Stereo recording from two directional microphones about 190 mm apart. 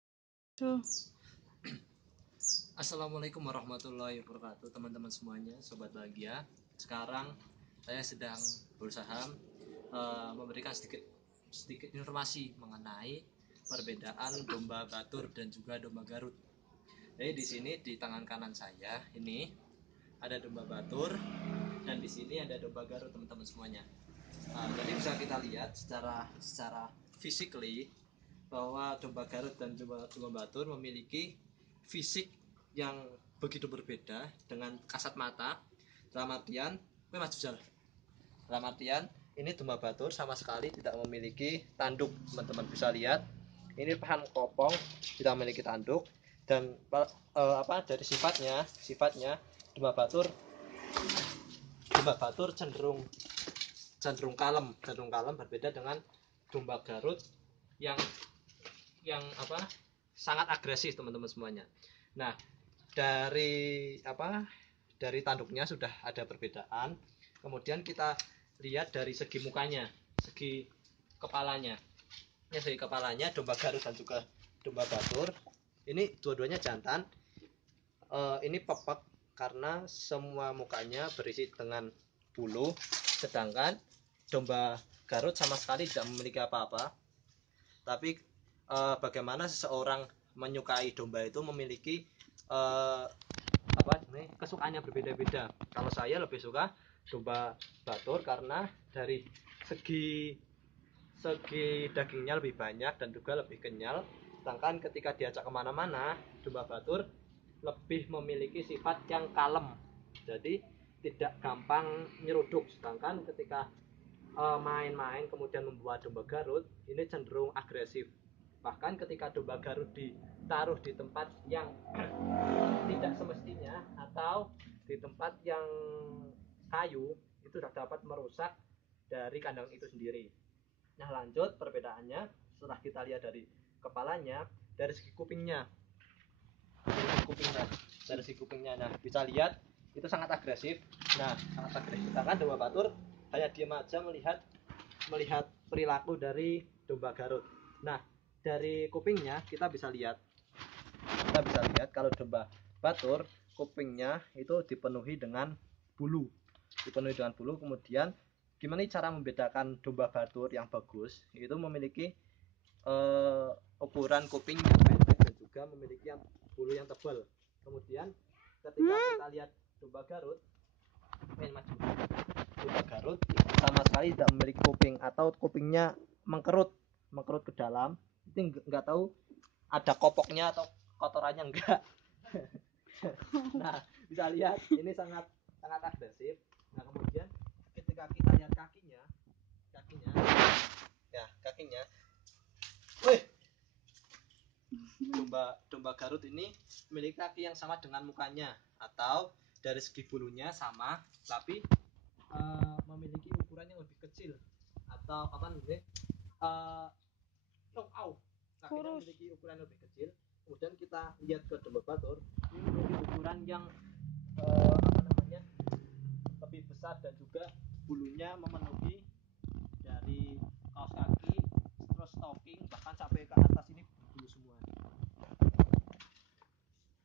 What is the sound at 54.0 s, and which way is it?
Speech, 10° right (ahead or behind).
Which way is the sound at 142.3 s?
30° left (ahead or behind).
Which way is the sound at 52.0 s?
5° right (ahead or behind).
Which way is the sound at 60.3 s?
15° left (ahead or behind).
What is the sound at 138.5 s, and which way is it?
Speech, 5° left (ahead or behind).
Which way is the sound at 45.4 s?
5° right (ahead or behind).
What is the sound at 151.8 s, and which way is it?
Speech, centre (ahead or behind).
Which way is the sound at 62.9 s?
5° left (ahead or behind).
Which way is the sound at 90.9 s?
10° left (ahead or behind).